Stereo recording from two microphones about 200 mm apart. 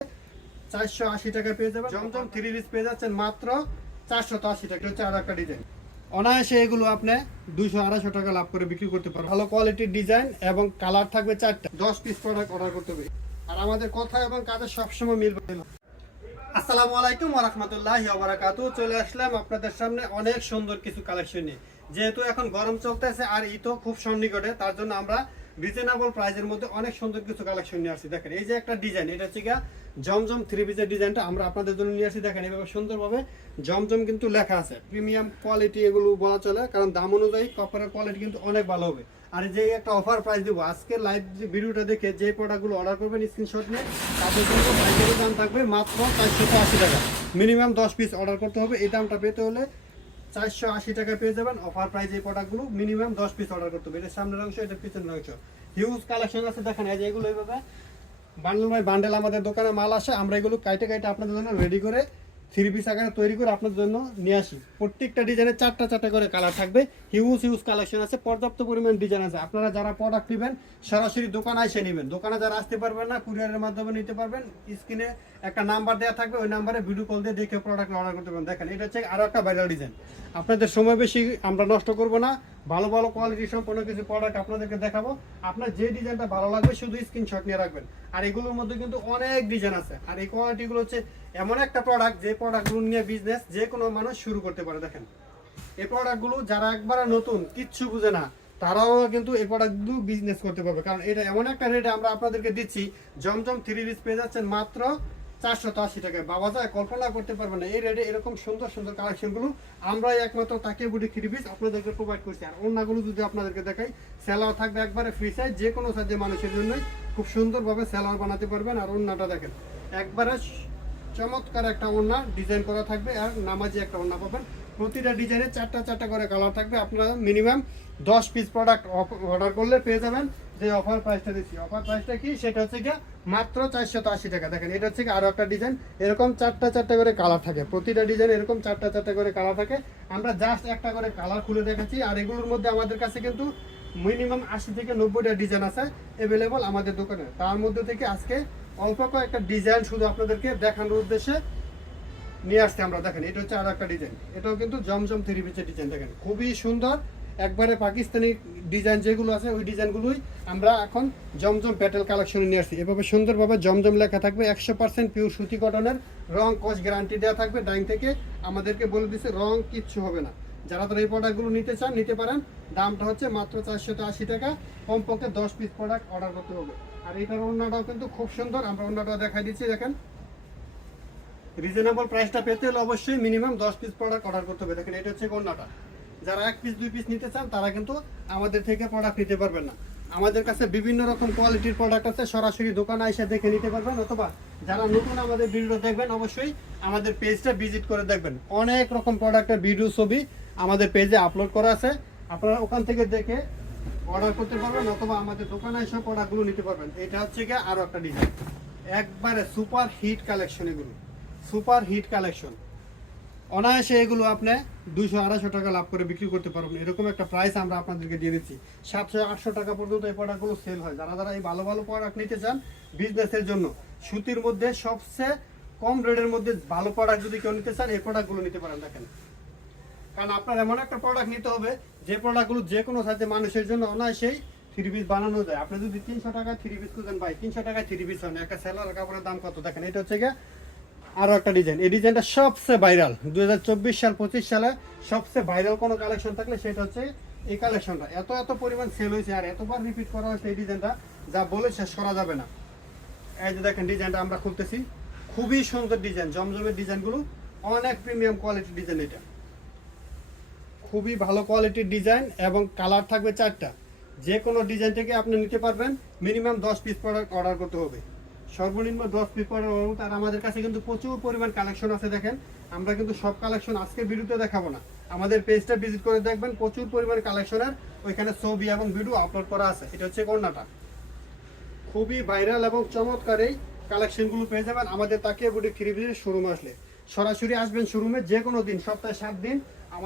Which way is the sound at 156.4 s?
25° left (ahead or behind).